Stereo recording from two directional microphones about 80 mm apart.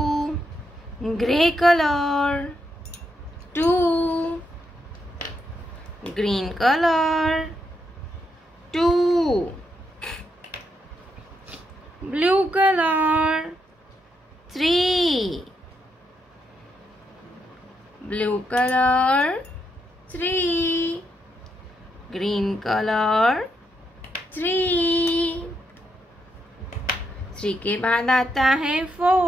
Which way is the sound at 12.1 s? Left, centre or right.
Centre.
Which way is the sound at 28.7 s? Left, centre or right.
Centre.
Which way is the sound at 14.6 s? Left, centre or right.
Centre.